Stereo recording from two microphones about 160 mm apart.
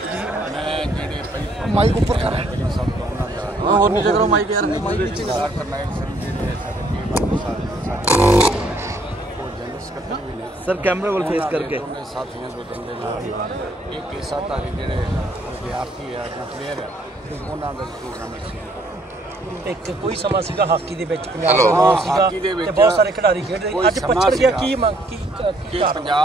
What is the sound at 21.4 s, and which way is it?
A man's voice, 15° right (ahead or behind).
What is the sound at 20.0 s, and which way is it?
Speech, 35° right (ahead or behind).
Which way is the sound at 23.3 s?
Centre (ahead or behind).